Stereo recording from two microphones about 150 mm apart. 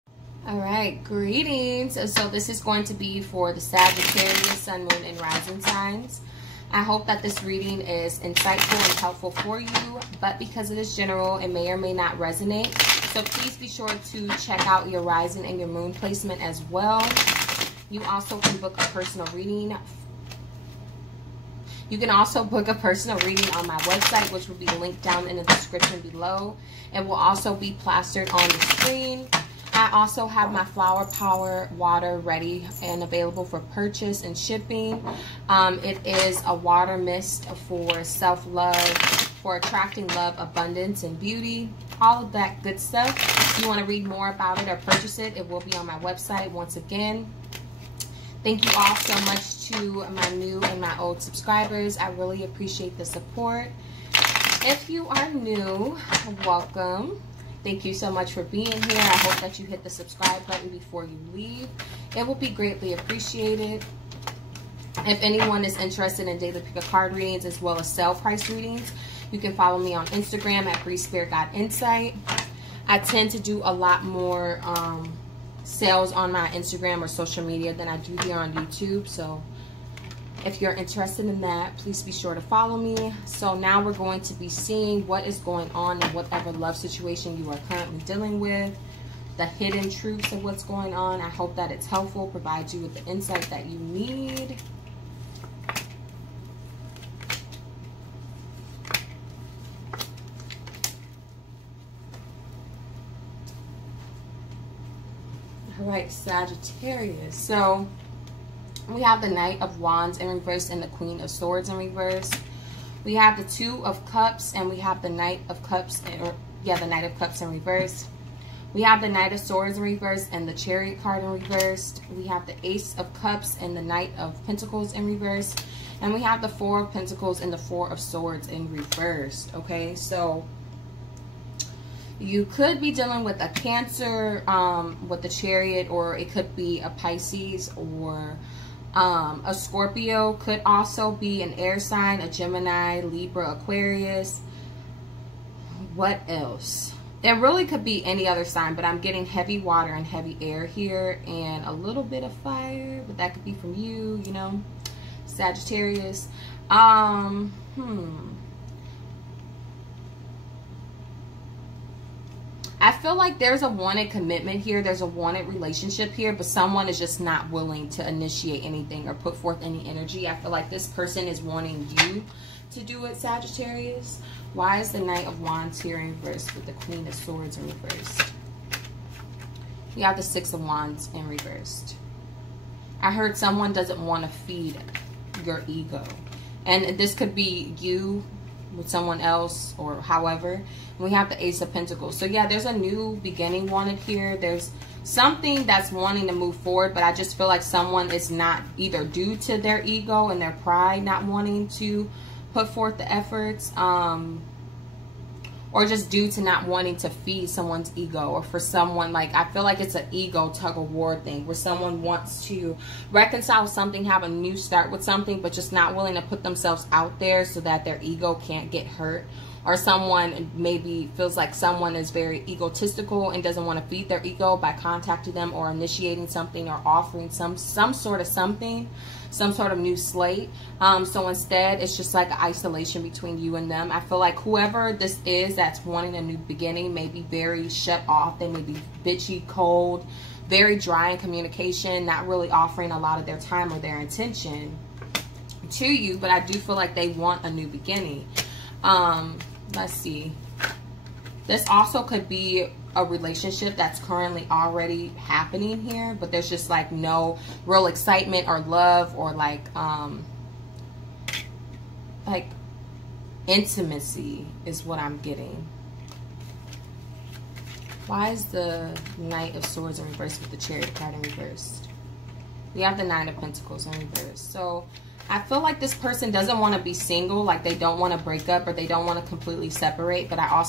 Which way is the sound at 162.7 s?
30° right (ahead or behind).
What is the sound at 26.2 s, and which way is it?
Speech, 25° right (ahead or behind).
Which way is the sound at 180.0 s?
25° right (ahead or behind).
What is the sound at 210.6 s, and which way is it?
Speech, 40° right (ahead or behind).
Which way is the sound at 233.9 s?
30° right (ahead or behind).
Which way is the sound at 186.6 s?
30° right (ahead or behind).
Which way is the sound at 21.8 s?
25° right (ahead or behind).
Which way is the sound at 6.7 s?
25° right (ahead or behind).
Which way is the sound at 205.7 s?
25° right (ahead or behind).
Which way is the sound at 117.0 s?
25° right (ahead or behind).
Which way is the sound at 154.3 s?
25° right (ahead or behind).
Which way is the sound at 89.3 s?
25° right (ahead or behind).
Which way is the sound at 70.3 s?
25° right (ahead or behind).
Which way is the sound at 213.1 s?
40° right (ahead or behind).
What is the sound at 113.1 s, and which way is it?
A woman's voice, 25° right (ahead or behind).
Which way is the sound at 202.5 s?
25° right (ahead or behind).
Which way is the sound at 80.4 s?
40° right (ahead or behind).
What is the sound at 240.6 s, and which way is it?
A woman's voice, 30° right (ahead or behind).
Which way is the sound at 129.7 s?
40° right (ahead or behind).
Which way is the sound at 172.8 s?
40° right (ahead or behind).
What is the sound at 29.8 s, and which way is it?
Speech, 25° right (ahead or behind).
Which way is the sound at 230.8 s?
30° right (ahead or behind).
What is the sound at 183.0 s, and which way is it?
Speech, 25° right (ahead or behind).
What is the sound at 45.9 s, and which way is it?
Speech, 25° right (ahead or behind).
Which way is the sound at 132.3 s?
30° right (ahead or behind).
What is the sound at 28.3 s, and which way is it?
Speech, 10° right (ahead or behind).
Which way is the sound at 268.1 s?
35° right (ahead or behind).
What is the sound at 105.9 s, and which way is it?
A woman's voice, 40° right (ahead or behind).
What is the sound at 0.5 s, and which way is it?
A woman's voice, 30° right (ahead or behind).